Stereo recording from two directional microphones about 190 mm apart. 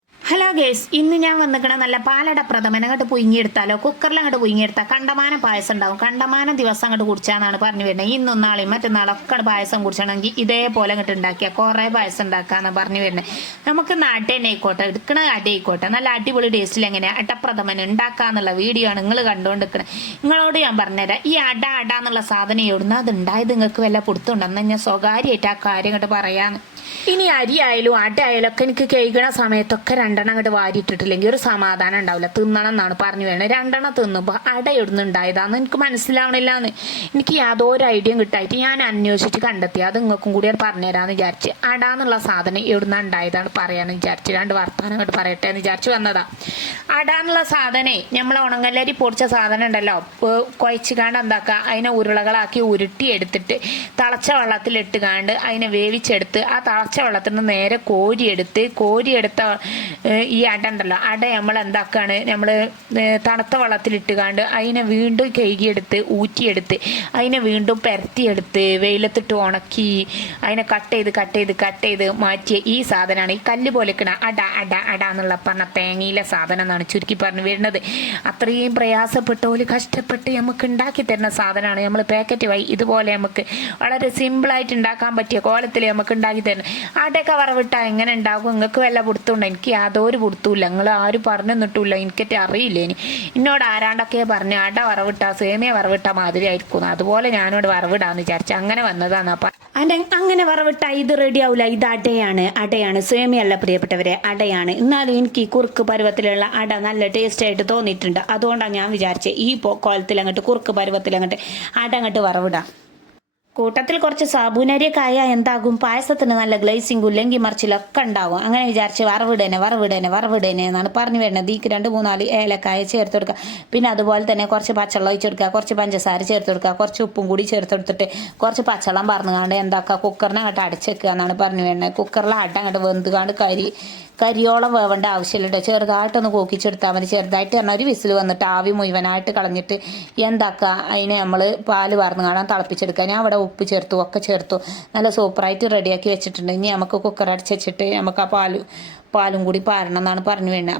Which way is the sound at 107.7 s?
40° right (ahead or behind).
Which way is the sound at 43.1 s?
55° right (ahead or behind).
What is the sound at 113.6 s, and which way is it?
A woman's voice, 35° right (ahead or behind).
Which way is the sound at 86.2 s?
50° right (ahead or behind).